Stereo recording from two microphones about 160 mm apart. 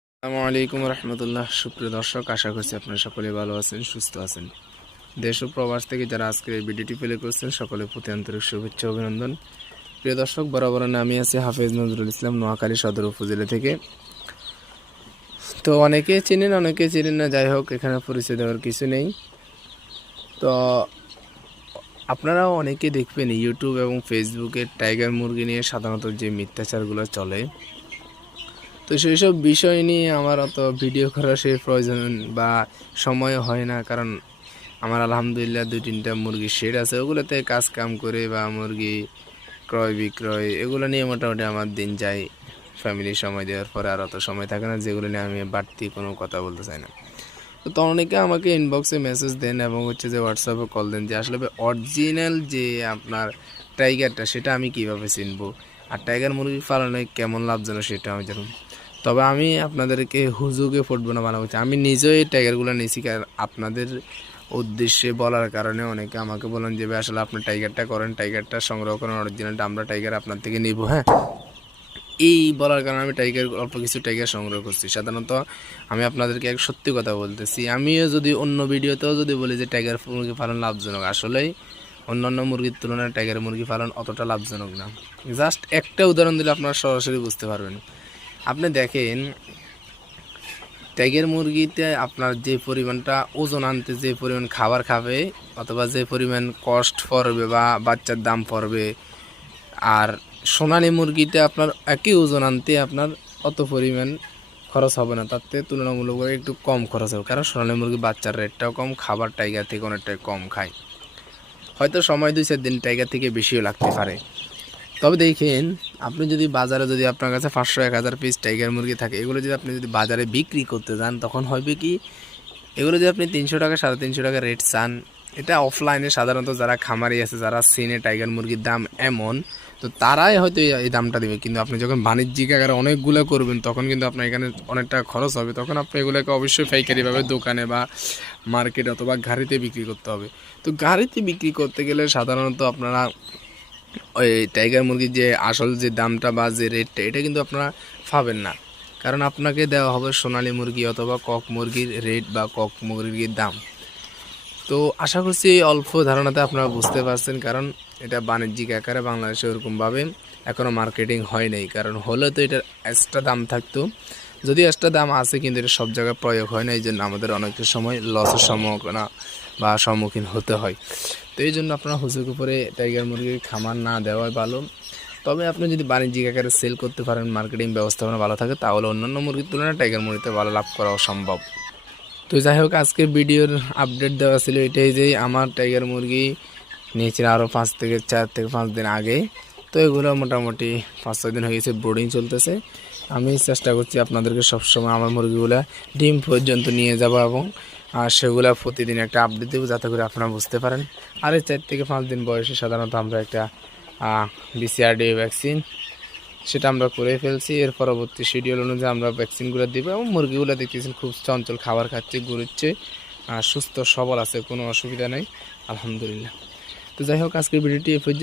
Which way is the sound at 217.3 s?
30° left (ahead or behind).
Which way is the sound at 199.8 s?
10° right (ahead or behind).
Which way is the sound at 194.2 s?
30° left (ahead or behind).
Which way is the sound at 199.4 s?
20° right (ahead or behind).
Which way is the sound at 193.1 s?
40° left (ahead or behind).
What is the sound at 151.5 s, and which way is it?
Speech, centre (ahead or behind).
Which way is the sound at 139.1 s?
30° left (ahead or behind).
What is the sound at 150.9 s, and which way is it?
Speech, 15° left (ahead or behind).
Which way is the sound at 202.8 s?
10° left (ahead or behind).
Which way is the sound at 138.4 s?
20° left (ahead or behind).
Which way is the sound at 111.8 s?
5° right (ahead or behind).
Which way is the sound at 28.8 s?
35° left (ahead or behind).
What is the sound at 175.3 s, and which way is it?
Speech, 10° left (ahead or behind).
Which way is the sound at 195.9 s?
15° left (ahead or behind).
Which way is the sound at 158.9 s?
15° left (ahead or behind).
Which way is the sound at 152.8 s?
Centre (ahead or behind).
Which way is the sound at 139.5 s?
5° left (ahead or behind).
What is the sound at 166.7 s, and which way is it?
A man's voice, 20° right (ahead or behind).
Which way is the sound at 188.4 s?
Centre (ahead or behind).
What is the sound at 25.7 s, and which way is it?
Speech, 15° left (ahead or behind).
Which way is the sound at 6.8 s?
5° right (ahead or behind).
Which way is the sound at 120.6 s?
20° left (ahead or behind).